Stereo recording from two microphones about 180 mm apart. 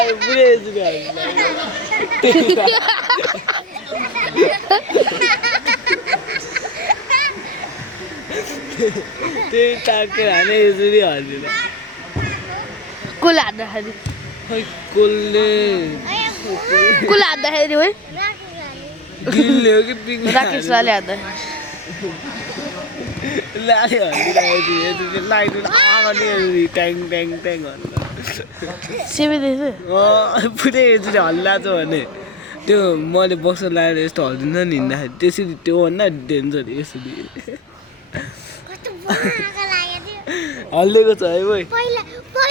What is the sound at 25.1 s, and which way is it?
Speech, 90° left.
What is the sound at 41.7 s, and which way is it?
A child's voice, 70° right (ahead or behind).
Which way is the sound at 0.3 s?
40° left (ahead or behind).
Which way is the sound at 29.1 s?
5° right (ahead or behind).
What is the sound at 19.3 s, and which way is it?
Speech, 80° left.